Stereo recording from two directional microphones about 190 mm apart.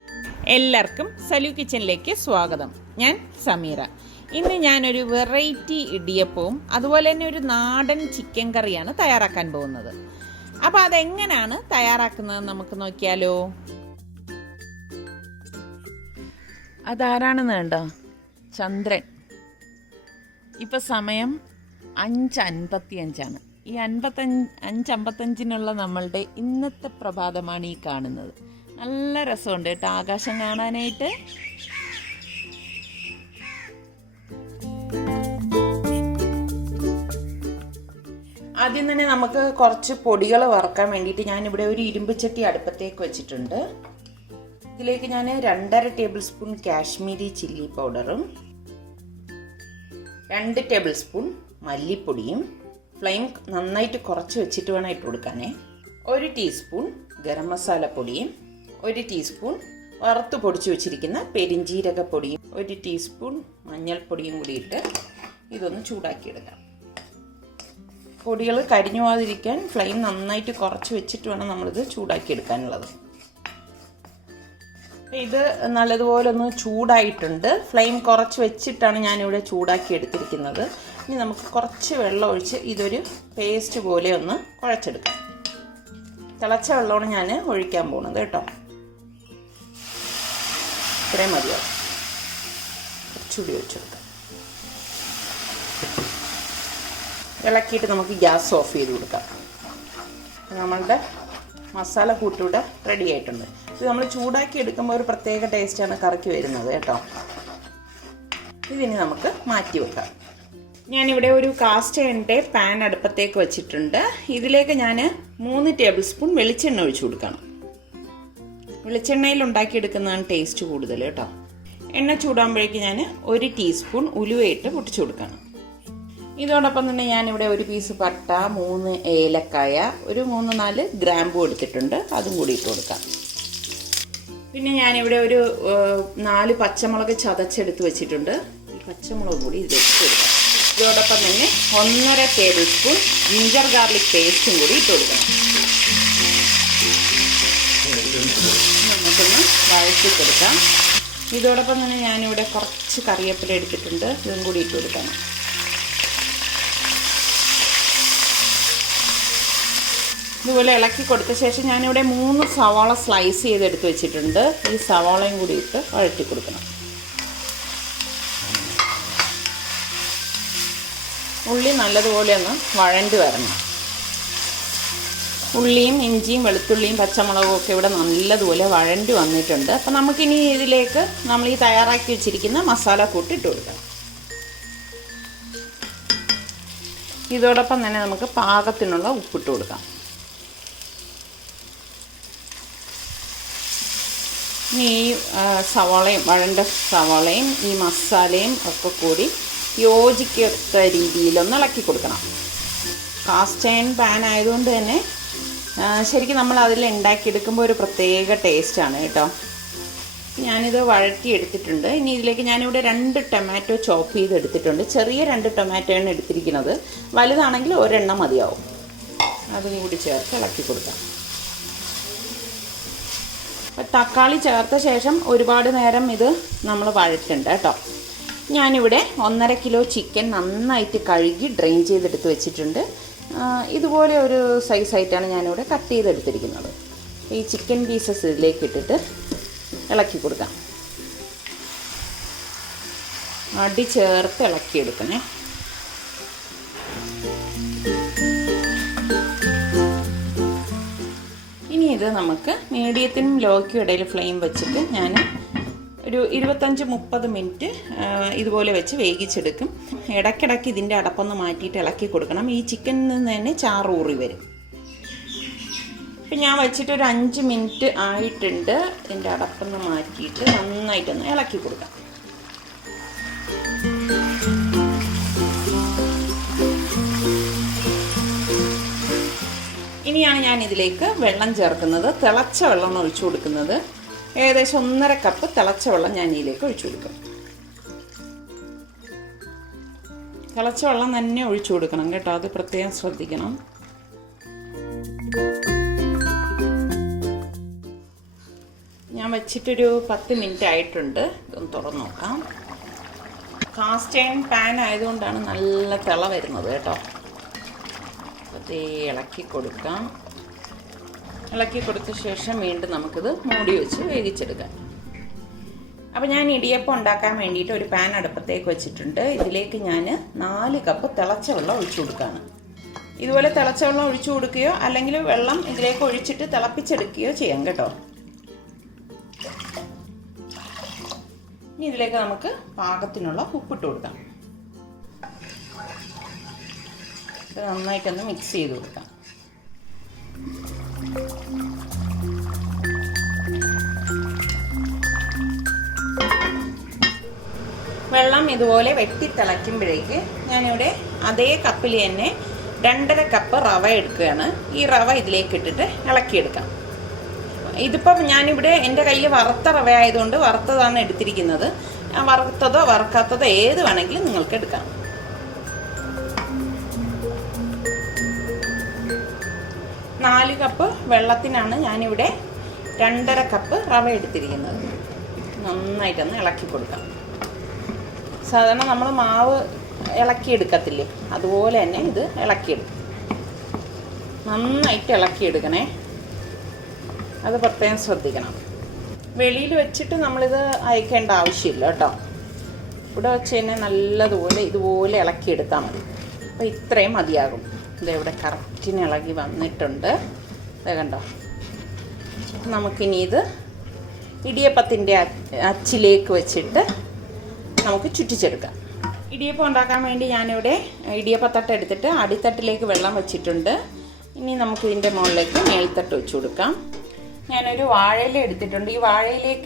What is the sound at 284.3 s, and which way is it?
A woman's voice, 40° right (ahead or behind).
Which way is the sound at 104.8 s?
30° right (ahead or behind).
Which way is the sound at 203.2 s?
30° right (ahead or behind).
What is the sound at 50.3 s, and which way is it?
A woman's voice, 45° right (ahead or behind).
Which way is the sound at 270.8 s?
35° right (ahead or behind).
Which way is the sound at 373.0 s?
40° right (ahead or behind).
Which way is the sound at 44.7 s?
50° right (ahead or behind).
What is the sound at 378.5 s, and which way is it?
A woman's voice, 30° right (ahead or behind).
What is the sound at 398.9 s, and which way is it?
A woman's voice, 25° right (ahead or behind).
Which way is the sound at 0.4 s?
35° right (ahead or behind).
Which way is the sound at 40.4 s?
50° right (ahead or behind).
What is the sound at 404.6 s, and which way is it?
A woman's voice, 25° right (ahead or behind).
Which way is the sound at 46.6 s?
40° right (ahead or behind).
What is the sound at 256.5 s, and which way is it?
A woman's voice, 35° right (ahead or behind).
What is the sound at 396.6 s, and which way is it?
A woman's voice, 25° right (ahead or behind).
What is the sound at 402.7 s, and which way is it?
A woman's voice, 25° right (ahead or behind).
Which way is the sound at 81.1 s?
30° right (ahead or behind).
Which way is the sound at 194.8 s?
35° right (ahead or behind).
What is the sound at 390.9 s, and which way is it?
Speech, 30° right (ahead or behind).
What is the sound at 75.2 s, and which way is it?
A woman's voice, 35° right (ahead or behind).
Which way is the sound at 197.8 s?
35° right (ahead or behind).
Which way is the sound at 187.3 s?
5° right (ahead or behind).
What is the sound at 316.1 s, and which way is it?
A woman's voice, 25° left (ahead or behind).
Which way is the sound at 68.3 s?
35° right (ahead or behind).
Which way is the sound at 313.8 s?
25° right (ahead or behind).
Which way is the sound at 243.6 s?
30° right (ahead or behind).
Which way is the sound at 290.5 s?
40° right (ahead or behind).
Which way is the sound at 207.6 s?
35° right (ahead or behind).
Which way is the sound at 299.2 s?
35° right (ahead or behind).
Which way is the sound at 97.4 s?
35° right (ahead or behind).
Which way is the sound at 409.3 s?
35° right (ahead or behind).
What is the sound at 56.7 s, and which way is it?
A woman's voice, 45° right (ahead or behind).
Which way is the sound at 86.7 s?
20° right (ahead or behind).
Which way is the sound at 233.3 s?
15° right (ahead or behind).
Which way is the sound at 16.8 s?
35° left (ahead or behind).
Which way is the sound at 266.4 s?
35° right (ahead or behind).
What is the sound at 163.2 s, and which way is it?
Speech, 30° right (ahead or behind).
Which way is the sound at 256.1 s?
30° right (ahead or behind).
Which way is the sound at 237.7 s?
25° right (ahead or behind).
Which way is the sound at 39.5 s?
15° right (ahead or behind).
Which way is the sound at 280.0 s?
45° right (ahead or behind).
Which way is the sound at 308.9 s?
30° right (ahead or behind).